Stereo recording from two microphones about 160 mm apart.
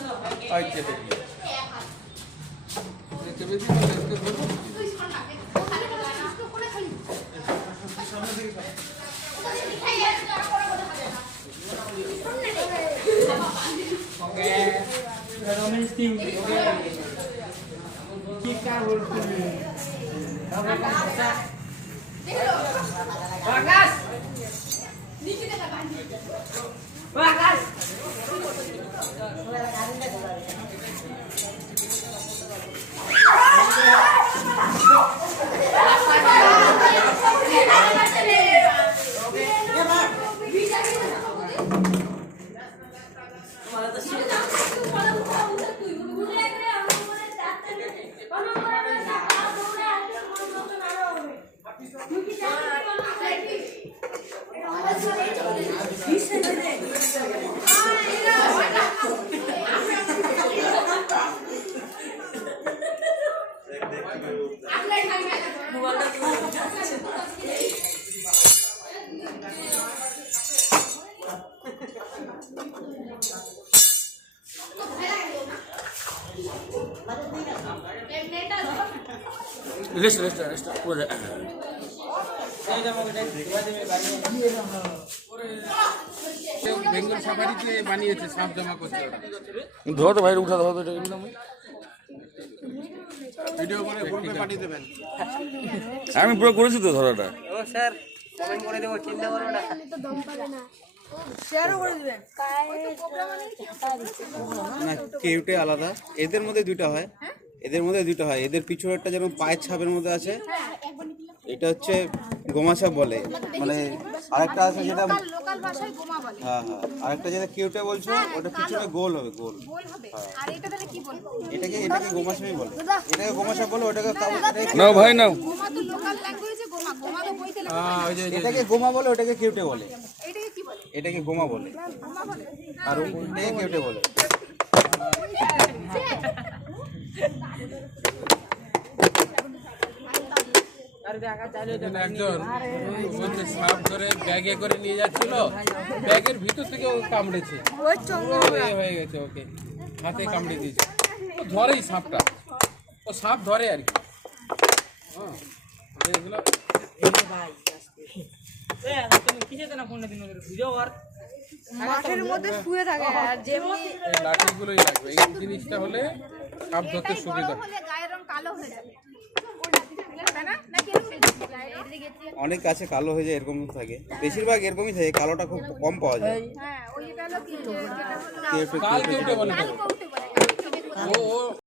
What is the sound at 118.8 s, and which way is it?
Speech, 20° left (ahead or behind).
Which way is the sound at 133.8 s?
15° left (ahead or behind).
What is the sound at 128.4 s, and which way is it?
Speech, 25° left (ahead or behind).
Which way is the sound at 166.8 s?
Centre (ahead or behind).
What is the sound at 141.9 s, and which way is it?
Speech, 30° left (ahead or behind).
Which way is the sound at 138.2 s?
30° left (ahead or behind).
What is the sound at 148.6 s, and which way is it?
Speech, 45° left (ahead or behind).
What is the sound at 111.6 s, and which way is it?
Speech, 55° left (ahead or behind).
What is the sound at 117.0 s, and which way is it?
Speech, 20° left (ahead or behind).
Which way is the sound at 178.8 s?
35° left (ahead or behind).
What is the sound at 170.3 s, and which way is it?
Speech, 10° left (ahead or behind).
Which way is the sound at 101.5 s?
25° left (ahead or behind).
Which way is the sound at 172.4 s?
55° left (ahead or behind).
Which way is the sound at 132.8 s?
20° left (ahead or behind).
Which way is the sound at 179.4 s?
10° left (ahead or behind).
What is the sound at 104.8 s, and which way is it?
Speech, 60° left (ahead or behind).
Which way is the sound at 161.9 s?
25° left (ahead or behind).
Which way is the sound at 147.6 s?
15° left (ahead or behind).